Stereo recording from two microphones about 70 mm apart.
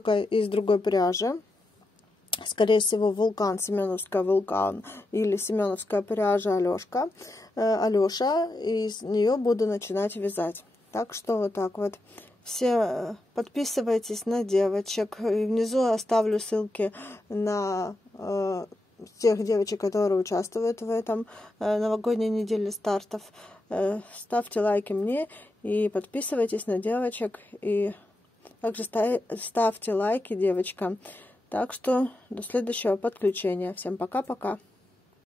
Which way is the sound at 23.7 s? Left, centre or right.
Centre.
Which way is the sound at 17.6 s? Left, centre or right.
Left.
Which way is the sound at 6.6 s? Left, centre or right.
Left.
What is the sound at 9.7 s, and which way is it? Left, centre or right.
A woman's voice, left.